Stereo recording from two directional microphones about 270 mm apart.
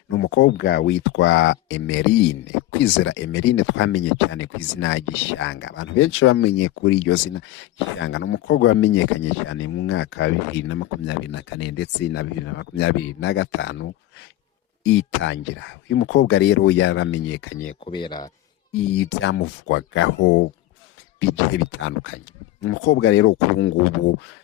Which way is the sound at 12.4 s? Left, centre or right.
Left.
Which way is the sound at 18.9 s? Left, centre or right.
Left.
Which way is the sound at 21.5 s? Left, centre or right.
Left.